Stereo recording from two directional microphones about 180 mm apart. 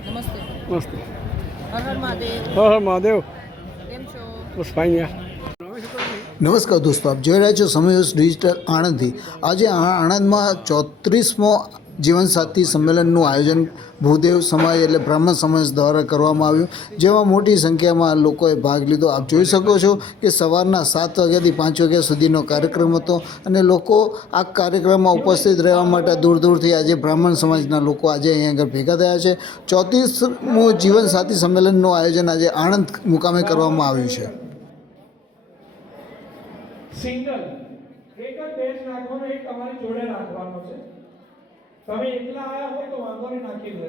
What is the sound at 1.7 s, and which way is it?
Speech, 15° right (ahead or behind).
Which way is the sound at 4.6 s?
Centre (ahead or behind).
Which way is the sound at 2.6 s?
Centre (ahead or behind).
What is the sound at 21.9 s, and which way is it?
A man's voice, 25° left (ahead or behind).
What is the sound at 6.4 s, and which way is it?
A man's voice, 30° left (ahead or behind).